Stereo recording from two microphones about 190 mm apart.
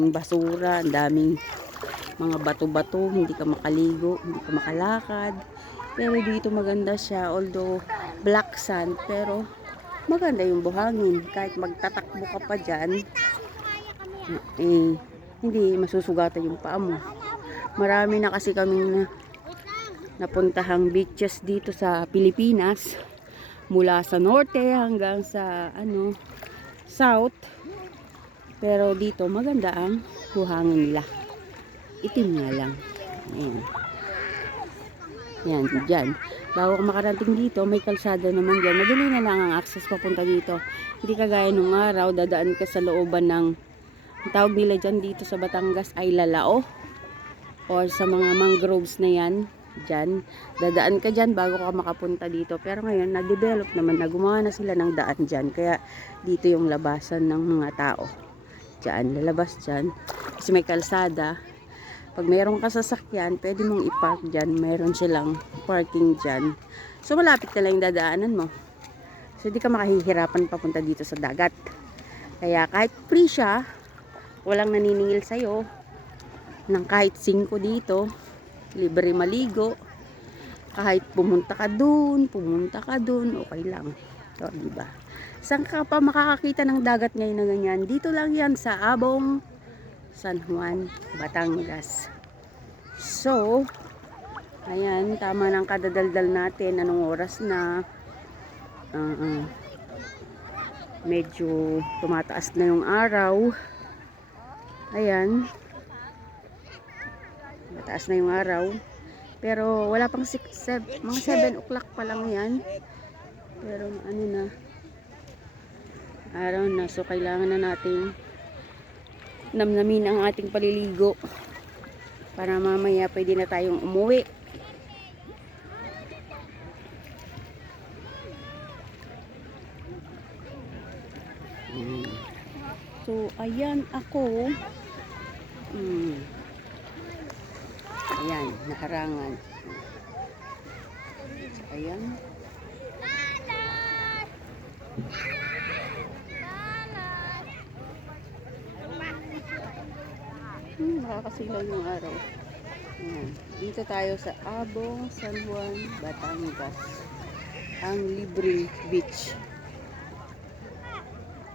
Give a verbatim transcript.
basura, ang daming mga bato-bato, hindi ka makaligo, hindi ka makalakad. Pero dito maganda siya, although black sand, pero maganda yung buhangin. Kahit magtatakbo ka pa dyan, eh, hindi masusugatan yung paa mo. Marami na kasi kaming na, napuntahang beaches dito sa Pilipinas, mula sa norte hanggang sa ano, south. Pero dito maganda ang buhangin nila. Itim nga lang. Ayan. Yan, dyan. Bago ka makarating dito, may kalsada naman dyan. Madali na lang ang access papunta dito. Hindi kagaya nung araw, dadaan ka sa looban ng, ang tawag nila dyan dito sa Batangas ay lalao. Or sa mga mangroves na yan. Dyan. Dadaan ka dyan bago ka makapunta dito. Pero ngayon, na-develop naman. Nagumawa na sila ng daan dyan. Kaya dito yung labasan ng mga tao. Dyan, lalabas dyan. Kasi may kalsada. Pag mayroong kasasakyan, pwede mong i-park dyan. Mayroon silang parking dyan. So, malapit na lang yung dadaanan mo. So, di ka makahihirapan papunta dito sa dagat. Kaya, kahit free siya, walang naniningil sa'yo ng kahit singko dito. Libre maligo. Kahit pumunta ka dun, pumunta ka dun, okay lang. So, diba? Saan ka pa makakakita ng dagat ngayon na ganyan? Dito lang yan sa Abong, San Juan, Batangas. So, ayan, tama ng kadadaldal natin. Anong oras na? Uh, uh, medyo tumataas na yung araw. Ayan. Mataas na yung araw. Pero wala pang six, seven, mga seven o'clock pa lang yan. Pero ano na, araw na. So, kailangan na natin namnamin ang ating paliligo para mamaya pwede na tayong umuwi. So, ayan ako. Hmm. Ayan, nakarangan. So, ayan. Hmm, nakakasilaw yung araw. Ayan. Dito tayo sa Abong, San Juan, Batangas. Ang libre beach.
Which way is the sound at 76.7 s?
15° left (ahead or behind).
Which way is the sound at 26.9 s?
35° right (ahead or behind).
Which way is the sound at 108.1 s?
10° left (ahead or behind).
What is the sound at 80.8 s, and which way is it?
Speech, 20° left (ahead or behind).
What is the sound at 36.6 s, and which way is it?
Speech, 25° right (ahead or behind).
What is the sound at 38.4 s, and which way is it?
Speech, 65° left (ahead or behind).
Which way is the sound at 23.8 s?
40° right (ahead or behind).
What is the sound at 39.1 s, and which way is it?
Speech, 30° right (ahead or behind).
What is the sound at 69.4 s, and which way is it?
Speech, 10° left (ahead or behind).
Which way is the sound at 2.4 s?
25° left (ahead or behind).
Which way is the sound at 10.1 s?
15° left (ahead or behind).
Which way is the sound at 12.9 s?
45° right (ahead or behind).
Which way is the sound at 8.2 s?
20° left (ahead or behind).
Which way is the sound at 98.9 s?
15° left (ahead or behind).